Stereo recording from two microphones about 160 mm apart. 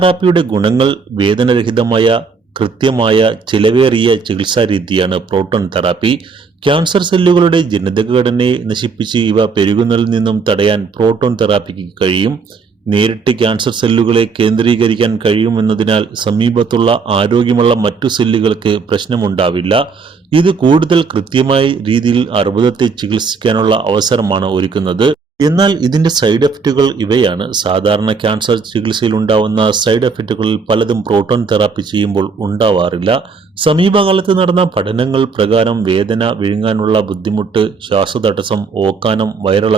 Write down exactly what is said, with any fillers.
തെറാപ്പിയുടെ ഗുണങ്ങൾ വേദനരഹിതമായ കൃത്യമായ ചിലവേറിയ ചികിത്സാ രീതിയാണ് പ്രോട്ടോൺ തെറാപ്പി. ക്യാൻസർ സെല്ലുകളുടെ ജനിതക ഘടനയെ നശിപ്പിച്ച് ഇവ പെരുകുന്നതിൽ നിന്നും തടയാൻ പ്രോട്ടോൺ തെറാപ്പിക്ക് കഴിയും. നേരിട്ട് ക്യാൻസർ സെല്ലുകളെ കേന്ദ്രീകരിക്കാൻ കഴിയുമെന്നതിനാൽ സമീപത്തുള്ള ആരോഗ്യമുള്ള മറ്റു സെല്ലുകൾക്ക് പ്രശ്നമുണ്ടാവില്ല. ഇത് കൂടുതൽ കൃത്യമായ രീതിയിൽ അർബുദത്തെ ചികിത്സിക്കാനുള്ള അവസരമാണ് ഒരുക്കുന്നത്. എന്നാൽ ഇതിന്റെ സൈഡ് എഫക്റ്റുകൾ ഇവയാണ്. സാധാരണ ക്യാൻസർ ചികിത്സയിൽ ഉണ്ടാവുന്ന സൈഡ് എഫക്റ്റുകളിൽ പലതും പ്രോട്ടോൺ തെറാപ്പി ചെയ്യുമ്പോൾ ഉണ്ടാവാറില്ല. സമീപകാലത്ത് നടന്ന പഠനങ്ങൾ പ്രകാരം വേദന, വിഴുങ്ങാനുള്ള ബുദ്ധിമുട്ട്, ശ്വാസതടസ്സം, ഓക്കാനം, വയറിളക്കം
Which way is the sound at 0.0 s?
30° right (ahead or behind).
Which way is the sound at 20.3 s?
30° right (ahead or behind).